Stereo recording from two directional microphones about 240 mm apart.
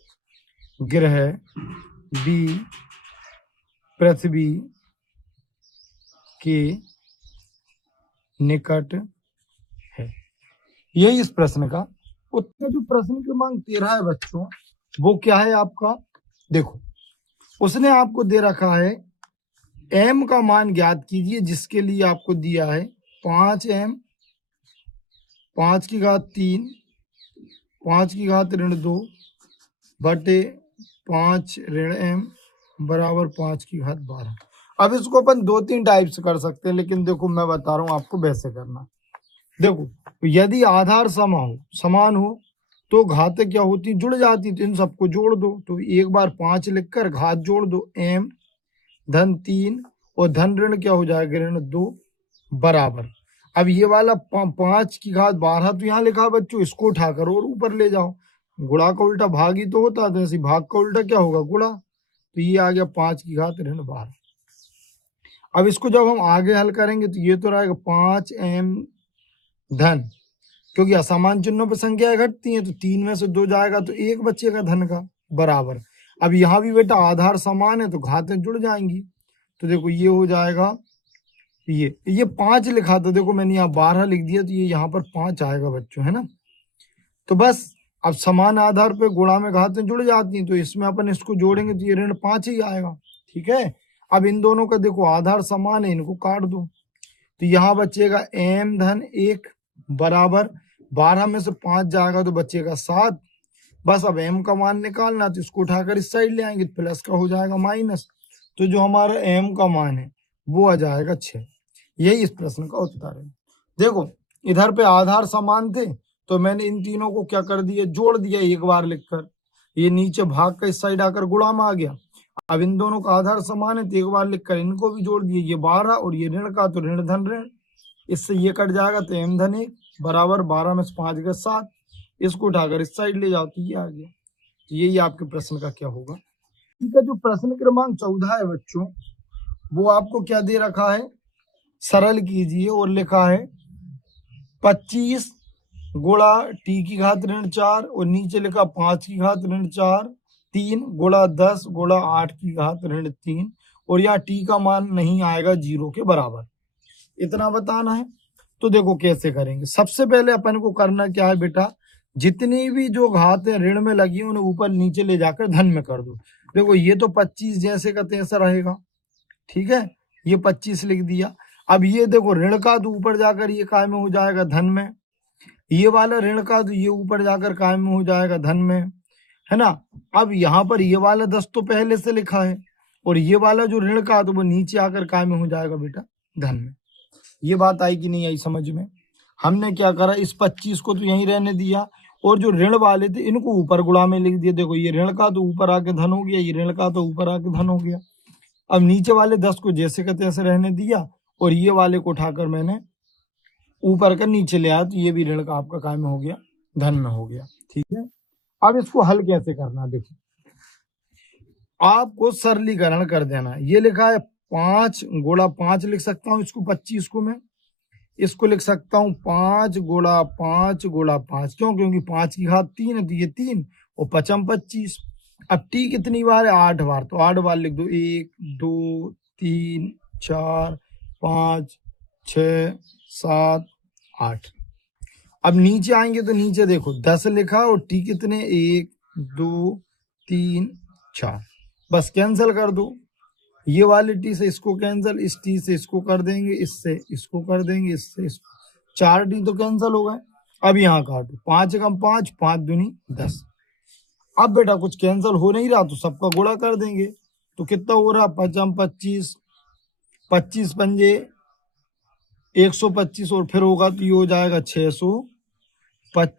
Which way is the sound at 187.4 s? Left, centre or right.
Centre.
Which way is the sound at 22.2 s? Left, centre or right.
Left.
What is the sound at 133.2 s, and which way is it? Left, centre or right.
Speech, left.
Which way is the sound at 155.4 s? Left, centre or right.
Left.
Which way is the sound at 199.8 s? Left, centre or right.
Left.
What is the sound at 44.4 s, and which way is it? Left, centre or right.
Speech, left.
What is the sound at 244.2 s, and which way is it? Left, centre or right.
Speech, left.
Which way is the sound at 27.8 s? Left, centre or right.
Left.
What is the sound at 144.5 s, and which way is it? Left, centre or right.
Speech, left.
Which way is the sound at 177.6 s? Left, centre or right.
Left.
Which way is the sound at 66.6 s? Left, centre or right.
Left.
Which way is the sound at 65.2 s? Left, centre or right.
Left.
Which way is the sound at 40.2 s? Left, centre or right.
Left.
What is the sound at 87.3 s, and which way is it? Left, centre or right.
Speech, left.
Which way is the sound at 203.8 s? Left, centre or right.
Left.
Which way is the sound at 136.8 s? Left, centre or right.
Centre.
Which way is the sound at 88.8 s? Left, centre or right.
Left.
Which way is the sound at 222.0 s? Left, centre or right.
Left.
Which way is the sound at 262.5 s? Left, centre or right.
Left.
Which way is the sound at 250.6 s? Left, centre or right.
Left.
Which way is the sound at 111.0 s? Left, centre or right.
Left.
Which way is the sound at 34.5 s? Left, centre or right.
Left.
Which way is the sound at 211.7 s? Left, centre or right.
Left.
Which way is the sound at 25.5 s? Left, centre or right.
Left.